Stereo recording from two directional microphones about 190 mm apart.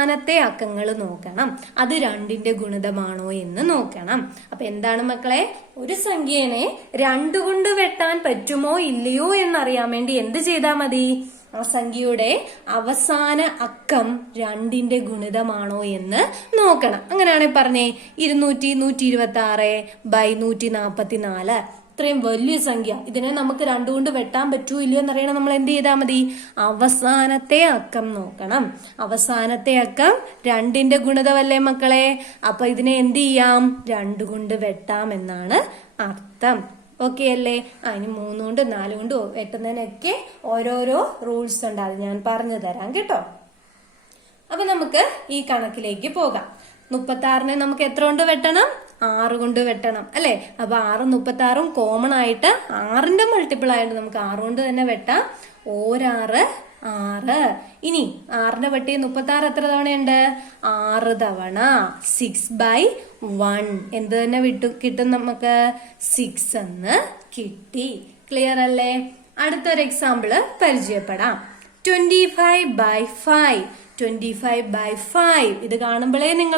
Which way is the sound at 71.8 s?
50° right (ahead or behind).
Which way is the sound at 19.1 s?
40° right (ahead or behind).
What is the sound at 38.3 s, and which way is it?
A woman's voice, 35° right (ahead or behind).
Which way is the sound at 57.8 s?
45° right (ahead or behind).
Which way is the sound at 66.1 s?
40° right (ahead or behind).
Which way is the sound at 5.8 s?
25° right (ahead or behind).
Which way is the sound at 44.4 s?
30° right (ahead or behind).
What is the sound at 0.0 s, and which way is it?
A woman's voice, 45° right (ahead or behind).